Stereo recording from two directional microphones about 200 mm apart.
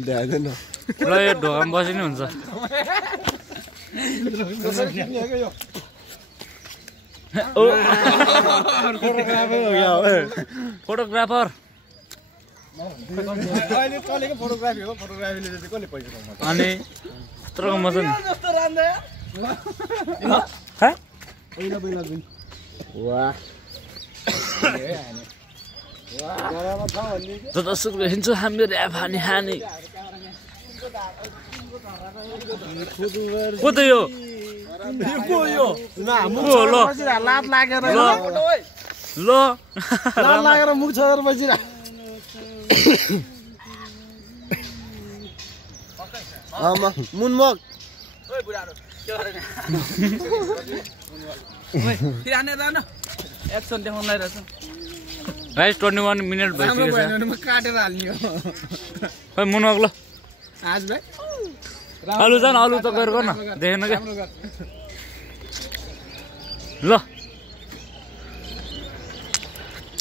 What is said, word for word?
ल्यादैन ल यो ढोकामा बसी नि हुन्छ फोटोग्राफर अहिले चलेको फोटोग्राफी हो फोटोग्राफीले चाहिँ कसले पैसा कमाउँछ अनि यत्रो मजा नि जस्तो रान्दा ह पहिला पहिला दिन वाह ए हाने वाह त सुरु हिँड्छु हामी र्याप हानी हानी को त यो को यो को ल लात लागेर ल ल लात लागेर मुख छोडेर बसिरा आमा मुनमक ओइ बुढाहरु के गरे नि ओइ तिराने जान एक्सन देखाउन लागिरहेछ गाइस इक्कीस मिनेट भइसक्यो छ म काटेर हाल्नी हो ओइ मुनमक ल आज भाइ आलु जान आलु त गरेर गर्न देखेन के ल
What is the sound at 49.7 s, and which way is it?
Speech, 15° right (ahead or behind).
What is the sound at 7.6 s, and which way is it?
Speech, 50° left (ahead or behind).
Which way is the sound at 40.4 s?
25° left (ahead or behind).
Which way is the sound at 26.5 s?
5° right (ahead or behind).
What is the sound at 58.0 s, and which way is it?
Speech, 50° right (ahead or behind).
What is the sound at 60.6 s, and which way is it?
Speech, 65° right (ahead or behind).